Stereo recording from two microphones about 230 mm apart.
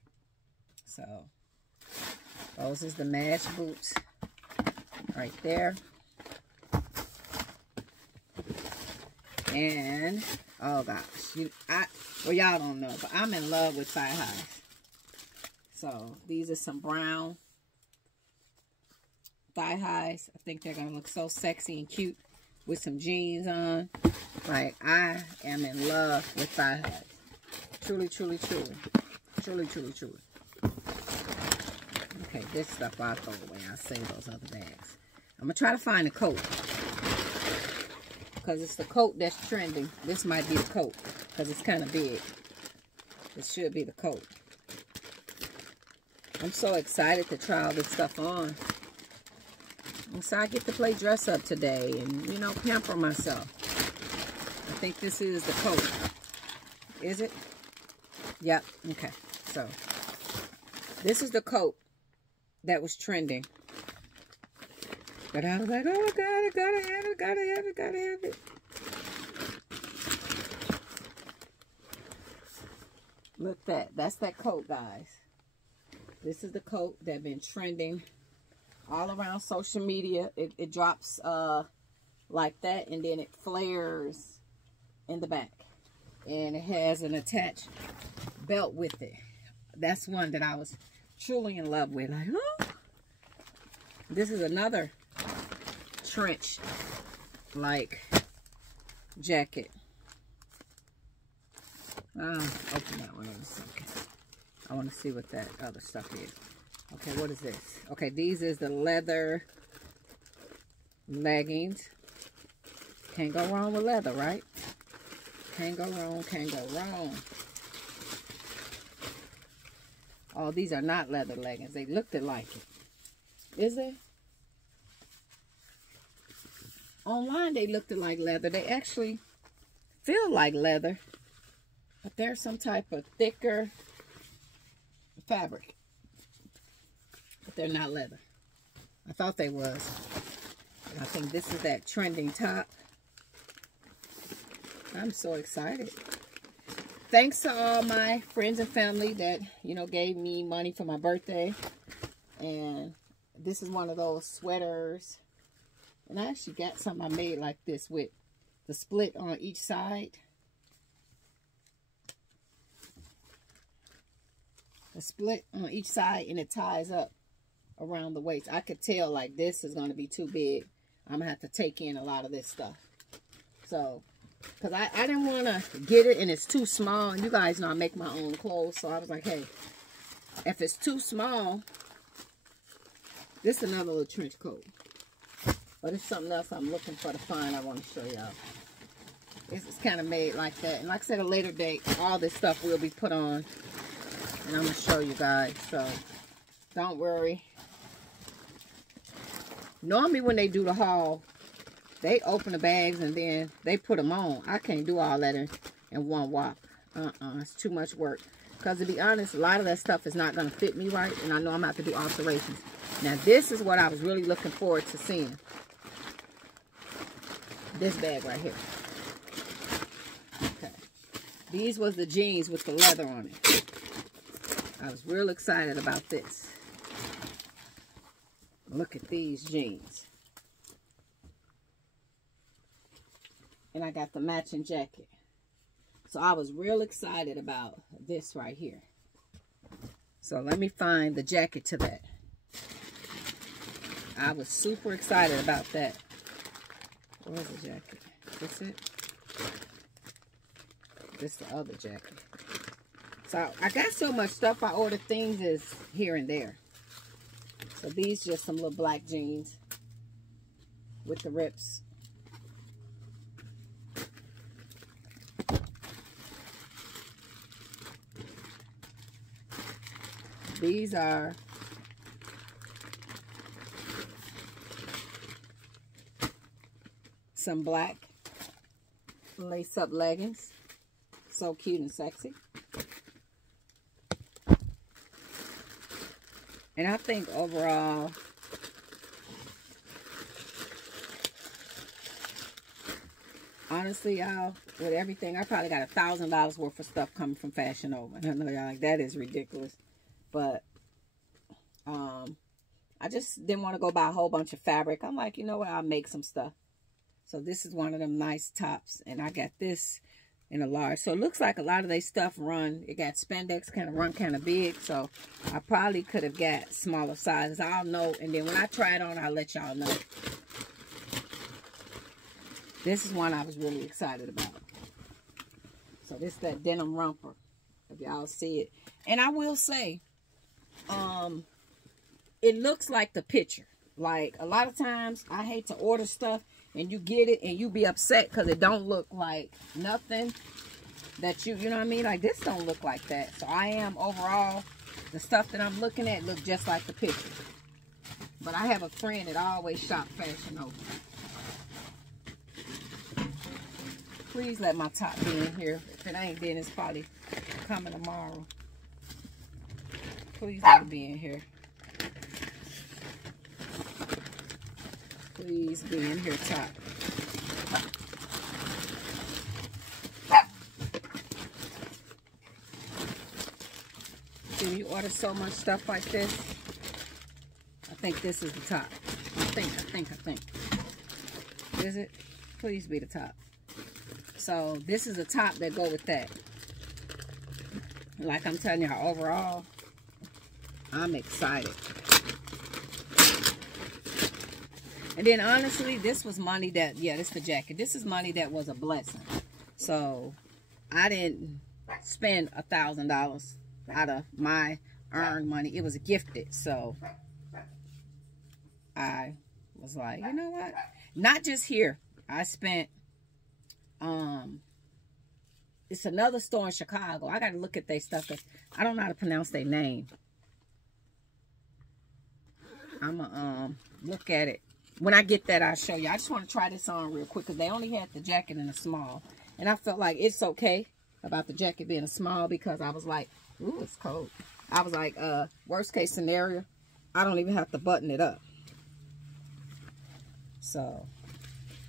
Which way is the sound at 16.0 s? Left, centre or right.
Centre.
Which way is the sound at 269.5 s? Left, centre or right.
Centre.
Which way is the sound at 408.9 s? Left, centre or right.
Centre.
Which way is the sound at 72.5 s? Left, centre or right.
Centre.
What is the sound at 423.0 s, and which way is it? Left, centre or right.
Speech, centre.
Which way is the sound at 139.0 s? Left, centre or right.
Centre.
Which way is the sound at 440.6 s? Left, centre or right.
Centre.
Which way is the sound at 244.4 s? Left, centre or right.
Centre.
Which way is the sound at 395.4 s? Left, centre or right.
Centre.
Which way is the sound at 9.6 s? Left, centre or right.
Centre.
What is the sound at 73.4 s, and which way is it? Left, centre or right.
Speech, centre.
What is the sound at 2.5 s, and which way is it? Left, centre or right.
Speech, centre.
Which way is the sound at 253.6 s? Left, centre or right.
Centre.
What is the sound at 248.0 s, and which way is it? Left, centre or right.
Wild animals, centre.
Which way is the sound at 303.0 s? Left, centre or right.
Centre.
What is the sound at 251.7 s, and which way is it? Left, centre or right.
Speech, centre.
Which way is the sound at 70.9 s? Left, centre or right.
Centre.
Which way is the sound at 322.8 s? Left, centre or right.
Centre.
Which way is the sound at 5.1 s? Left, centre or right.
Centre.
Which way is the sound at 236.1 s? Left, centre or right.
Centre.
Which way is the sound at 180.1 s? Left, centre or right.
Centre.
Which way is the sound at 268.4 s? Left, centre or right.
Centre.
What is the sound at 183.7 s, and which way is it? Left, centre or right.
Speech, centre.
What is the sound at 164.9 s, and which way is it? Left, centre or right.
Speech, centre.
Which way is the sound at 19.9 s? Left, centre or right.
Centre.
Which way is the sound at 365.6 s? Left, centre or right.
Centre.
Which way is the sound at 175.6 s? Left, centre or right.
Centre.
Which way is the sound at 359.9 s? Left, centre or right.
Centre.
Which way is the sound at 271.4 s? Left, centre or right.
Centre.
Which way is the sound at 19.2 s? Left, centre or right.
Centre.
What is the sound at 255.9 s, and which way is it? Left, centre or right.
Speech, centre.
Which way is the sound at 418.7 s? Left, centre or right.
Centre.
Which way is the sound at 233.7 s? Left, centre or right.
Centre.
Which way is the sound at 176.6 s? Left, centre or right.
Centre.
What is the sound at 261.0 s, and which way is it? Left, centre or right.
Speech, left.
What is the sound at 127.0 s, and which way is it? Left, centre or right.
Speech, centre.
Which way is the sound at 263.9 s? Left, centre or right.
Centre.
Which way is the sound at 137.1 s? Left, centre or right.
Centre.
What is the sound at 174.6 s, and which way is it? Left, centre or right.
Speech, centre.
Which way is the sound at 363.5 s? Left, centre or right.
Centre.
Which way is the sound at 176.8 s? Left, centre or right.
Centre.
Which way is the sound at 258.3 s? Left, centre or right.
Centre.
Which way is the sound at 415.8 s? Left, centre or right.
Centre.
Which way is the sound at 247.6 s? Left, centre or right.
Centre.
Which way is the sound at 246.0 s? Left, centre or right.
Centre.